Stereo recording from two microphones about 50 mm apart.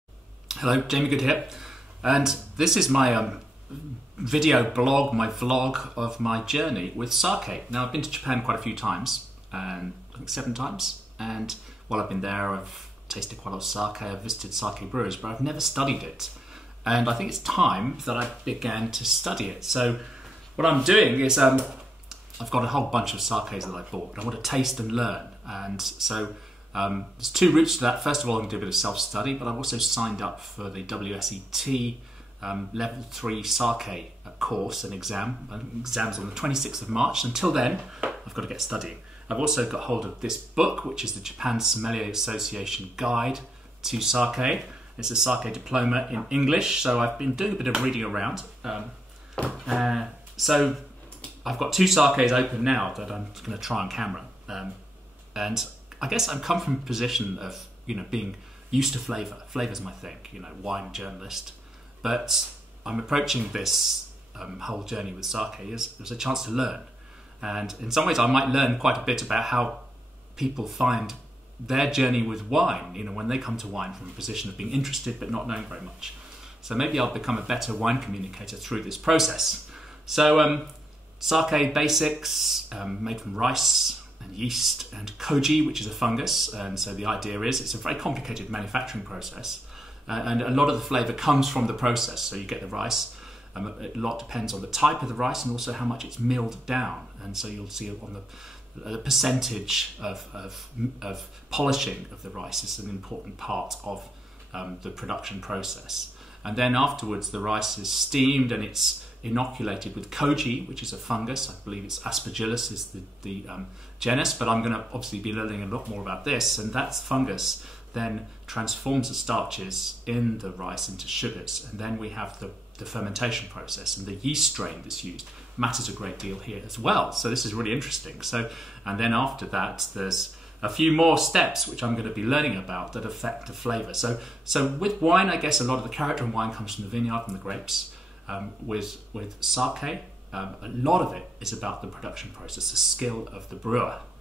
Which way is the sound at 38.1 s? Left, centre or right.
Centre.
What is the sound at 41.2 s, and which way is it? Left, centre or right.
Speech, centre.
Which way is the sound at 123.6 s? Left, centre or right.
Centre.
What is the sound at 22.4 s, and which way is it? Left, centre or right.
Speech, centre.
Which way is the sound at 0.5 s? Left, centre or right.
Centre.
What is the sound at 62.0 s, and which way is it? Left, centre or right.
Speech, centre.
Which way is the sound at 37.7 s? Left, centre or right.
Right.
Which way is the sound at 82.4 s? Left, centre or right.
Centre.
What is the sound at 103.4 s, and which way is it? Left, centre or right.
Speech, centre.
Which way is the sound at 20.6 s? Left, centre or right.
Centre.